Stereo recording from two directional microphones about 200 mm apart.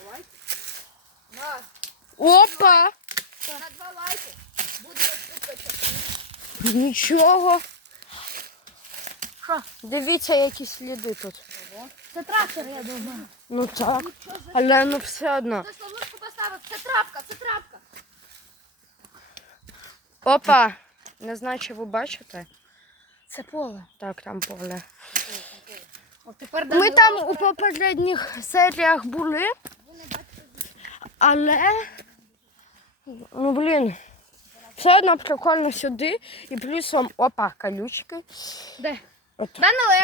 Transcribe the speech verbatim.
Лайки. На. Опа! На два лайки. Буде штука. Нічого. Що? Дивіться, які сліди тут. Це трактор, я думаю. Ну так. Але ну все одно. Хтось ловушку поставив. Це травка, це травка. Опа. Не знаю, чи ви бачите. Це поле. Так, там поле. О, тепер ми там у попередніх серіях були. Але, ну блін, все одно прикольно сюди. І плюсом, опа, колючки. Де? От.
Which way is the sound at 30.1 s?
40° right (ahead or behind).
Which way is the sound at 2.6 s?
45° left (ahead or behind).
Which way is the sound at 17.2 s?
35° right (ahead or behind).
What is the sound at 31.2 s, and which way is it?
A woman's voice, 35° left (ahead or behind).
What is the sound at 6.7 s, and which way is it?
Speech, 45° left (ahead or behind).